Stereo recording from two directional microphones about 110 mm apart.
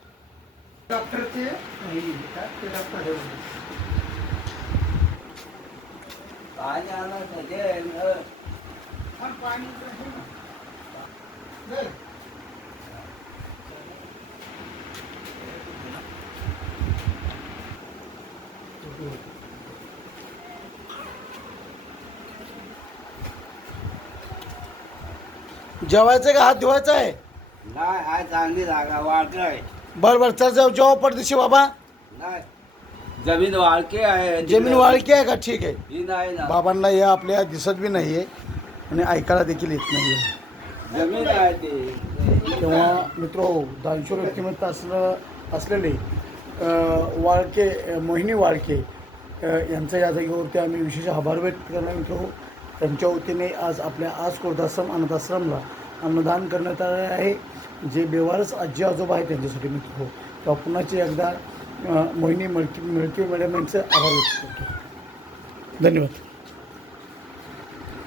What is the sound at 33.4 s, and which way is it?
Speech, 55° right (ahead or behind).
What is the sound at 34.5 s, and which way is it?
A man's voice, 5° right (ahead or behind).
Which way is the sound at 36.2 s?
10° right (ahead or behind).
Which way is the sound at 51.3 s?
20° right (ahead or behind).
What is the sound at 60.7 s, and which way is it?
Speech, 35° right (ahead or behind).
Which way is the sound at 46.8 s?
40° right (ahead or behind).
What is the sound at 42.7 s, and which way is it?
Speech, 45° right (ahead or behind).